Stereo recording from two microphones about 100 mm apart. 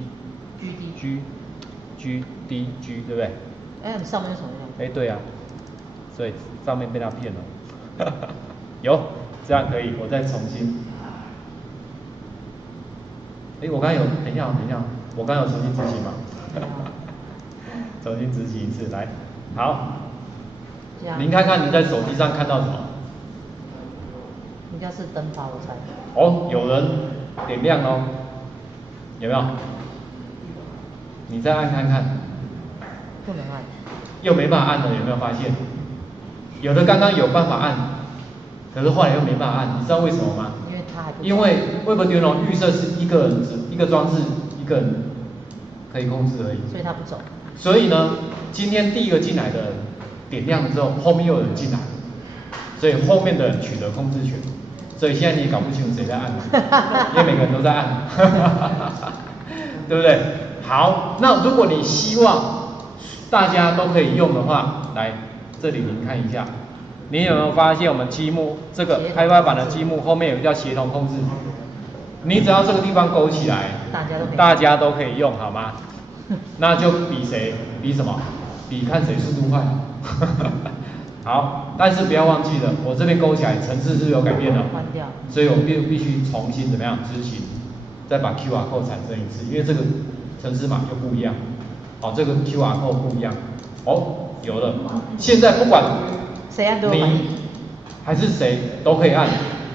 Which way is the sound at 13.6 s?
5° left (ahead or behind).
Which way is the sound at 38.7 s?
10° left (ahead or behind).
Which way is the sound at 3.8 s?
35° right (ahead or behind).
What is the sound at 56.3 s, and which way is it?
Speech, 35° right (ahead or behind).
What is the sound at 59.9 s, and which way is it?
A man's voice, 15° left (ahead or behind).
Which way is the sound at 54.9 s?
10° left (ahead or behind).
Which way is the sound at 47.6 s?
10° left (ahead or behind).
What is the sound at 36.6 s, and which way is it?
A man's voice, 10° left (ahead or behind).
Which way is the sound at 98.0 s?
10° left (ahead or behind).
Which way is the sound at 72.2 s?
10° left (ahead or behind).